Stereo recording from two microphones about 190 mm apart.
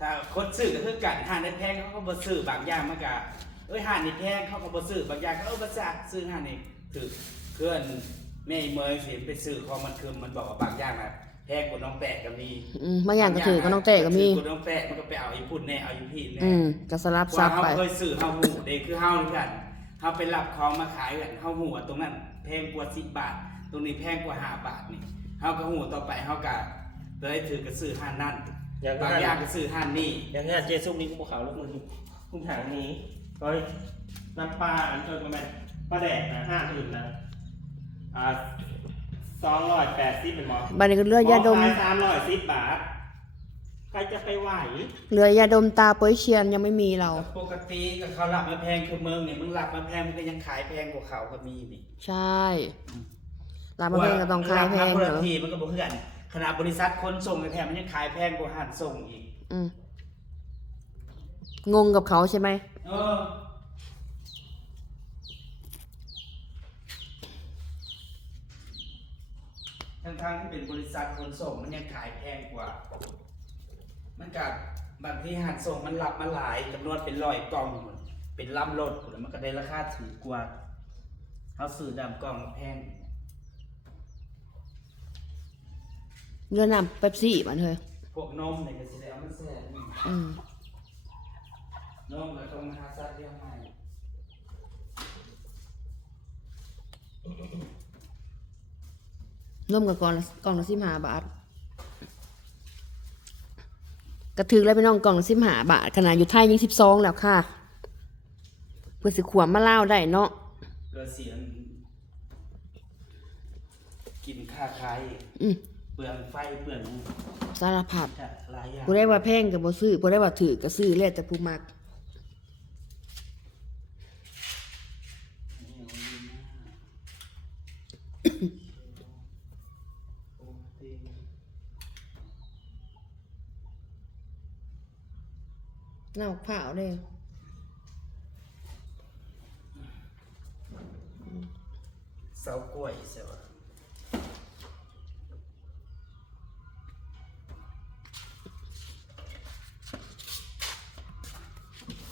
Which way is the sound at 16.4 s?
15° left (ahead or behind).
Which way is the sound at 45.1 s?
15° left (ahead or behind).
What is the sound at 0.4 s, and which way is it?
A man's voice, 15° left (ahead or behind).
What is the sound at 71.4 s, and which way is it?
A man's voice, 10° left (ahead or behind).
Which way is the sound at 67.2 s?
35° left (ahead or behind).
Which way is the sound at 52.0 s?
30° left (ahead or behind).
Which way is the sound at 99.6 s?
40° left (ahead or behind).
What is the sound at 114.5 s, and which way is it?
A man's voice, 5° left (ahead or behind).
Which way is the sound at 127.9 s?
40° left (ahead or behind).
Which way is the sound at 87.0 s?
35° left (ahead or behind).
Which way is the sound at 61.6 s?
20° left (ahead or behind).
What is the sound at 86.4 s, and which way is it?
Speech, 30° left (ahead or behind).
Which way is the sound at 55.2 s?
Centre (ahead or behind).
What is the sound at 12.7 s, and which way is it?
Speech, 25° left (ahead or behind).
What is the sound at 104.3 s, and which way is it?
Speech, 5° left (ahead or behind).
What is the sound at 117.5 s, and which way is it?
Speech, 35° left (ahead or behind).